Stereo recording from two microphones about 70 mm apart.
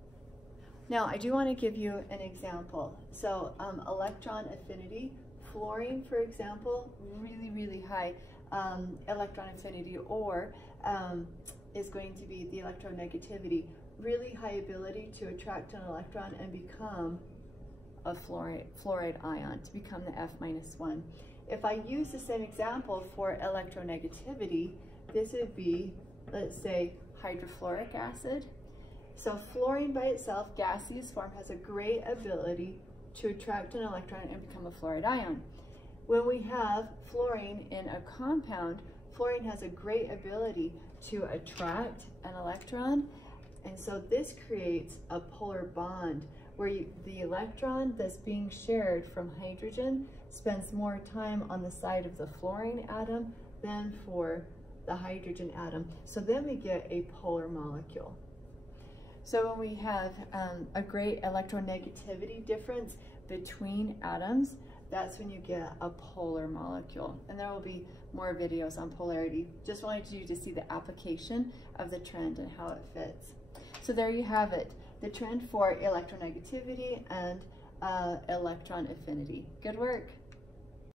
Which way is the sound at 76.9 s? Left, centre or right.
Left.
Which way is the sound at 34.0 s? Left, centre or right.
Left.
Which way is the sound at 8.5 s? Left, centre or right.
Left.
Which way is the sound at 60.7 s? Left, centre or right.
Left.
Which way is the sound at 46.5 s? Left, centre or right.
Left.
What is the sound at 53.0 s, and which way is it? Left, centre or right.
A woman's voice, left.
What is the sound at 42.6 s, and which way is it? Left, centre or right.
A woman's voice, left.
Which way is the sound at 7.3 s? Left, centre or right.
Left.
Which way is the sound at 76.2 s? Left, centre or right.
Left.